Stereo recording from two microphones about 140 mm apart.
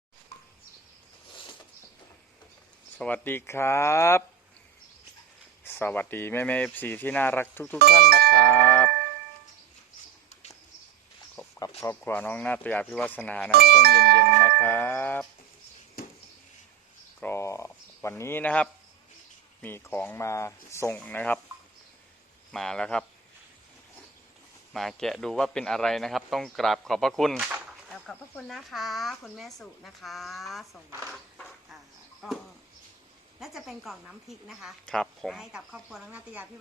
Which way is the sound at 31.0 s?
Centre (ahead or behind).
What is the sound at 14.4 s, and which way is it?
Music, 15° left (ahead or behind).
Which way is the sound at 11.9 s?
15° left (ahead or behind).